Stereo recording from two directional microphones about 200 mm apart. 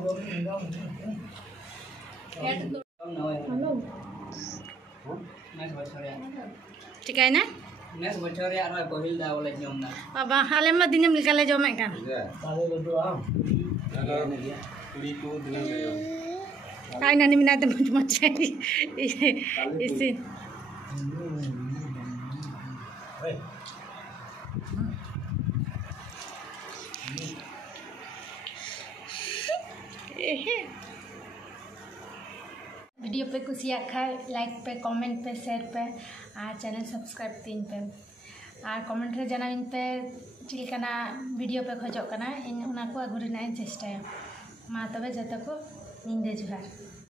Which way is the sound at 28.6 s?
25° left (ahead or behind).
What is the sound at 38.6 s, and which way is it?
A woman's voice, centre (ahead or behind).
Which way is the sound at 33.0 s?
5° left (ahead or behind).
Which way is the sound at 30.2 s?
5° left (ahead or behind).